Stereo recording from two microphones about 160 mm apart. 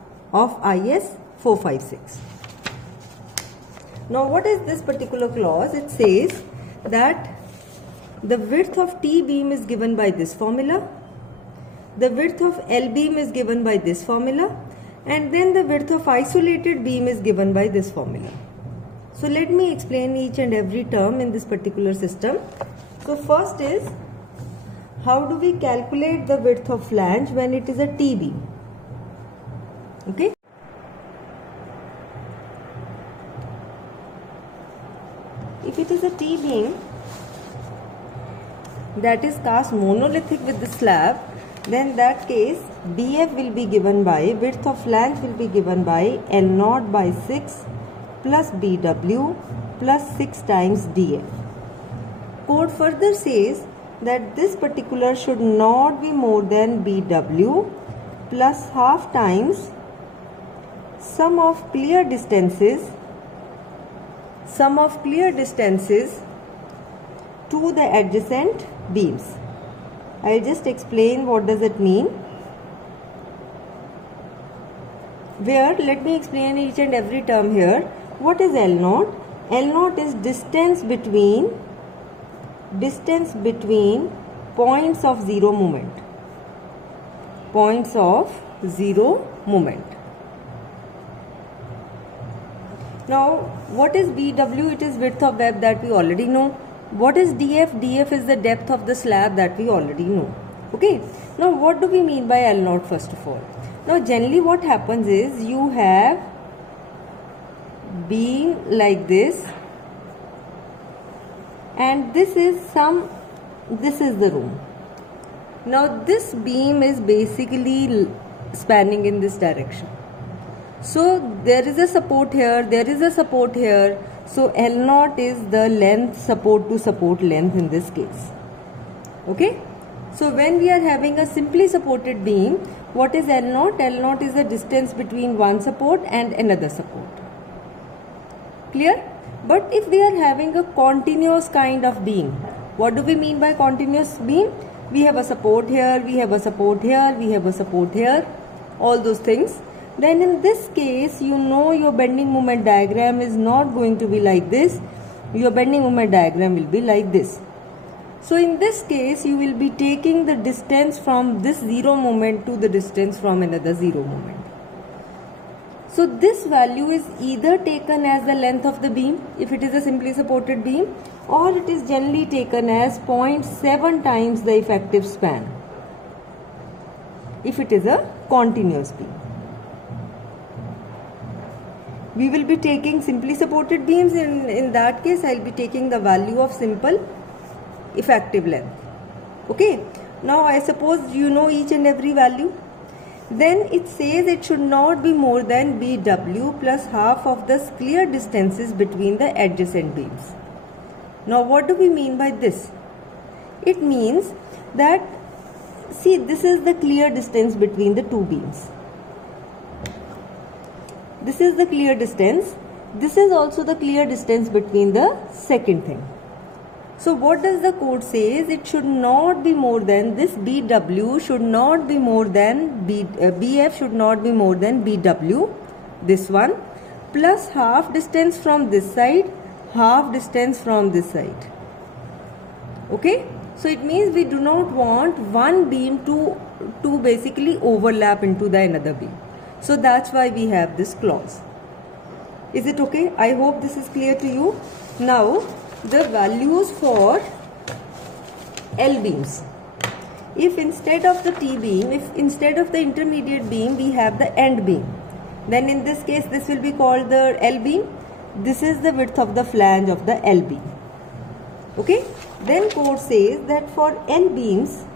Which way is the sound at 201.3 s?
60° left (ahead or behind).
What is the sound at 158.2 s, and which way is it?
A woman's voice, 50° left (ahead or behind).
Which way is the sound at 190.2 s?
55° left (ahead or behind).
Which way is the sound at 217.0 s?
60° left (ahead or behind).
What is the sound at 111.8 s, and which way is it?
A woman's voice, 45° left (ahead or behind).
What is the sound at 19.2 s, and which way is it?
A woman's voice, 55° left (ahead or behind).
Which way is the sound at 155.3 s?
45° left (ahead or behind).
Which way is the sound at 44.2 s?
40° left (ahead or behind).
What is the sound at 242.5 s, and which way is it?
A woman's voice, 55° left (ahead or behind).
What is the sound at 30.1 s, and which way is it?
A woman's voice, 35° left (ahead or behind).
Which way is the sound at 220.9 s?
60° left (ahead or behind).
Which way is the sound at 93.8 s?
50° left (ahead or behind).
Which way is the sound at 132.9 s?
50° left (ahead or behind).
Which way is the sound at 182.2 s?
45° left (ahead or behind).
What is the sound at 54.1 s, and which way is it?
A woman's voice, 40° left (ahead or behind).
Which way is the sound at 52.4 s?
60° left (ahead or behind).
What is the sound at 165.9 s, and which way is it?
A woman's voice, 50° left (ahead or behind).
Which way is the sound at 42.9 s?
40° left (ahead or behind).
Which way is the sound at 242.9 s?
55° left (ahead or behind).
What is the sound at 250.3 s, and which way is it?
A woman's voice, 50° left (ahead or behind).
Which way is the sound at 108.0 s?
50° left (ahead or behind).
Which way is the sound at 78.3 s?
40° left (ahead or behind).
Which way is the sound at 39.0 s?
60° left (ahead or behind).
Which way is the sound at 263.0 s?
45° left (ahead or behind).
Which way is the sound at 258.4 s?
45° left (ahead or behind).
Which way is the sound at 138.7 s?
55° left (ahead or behind).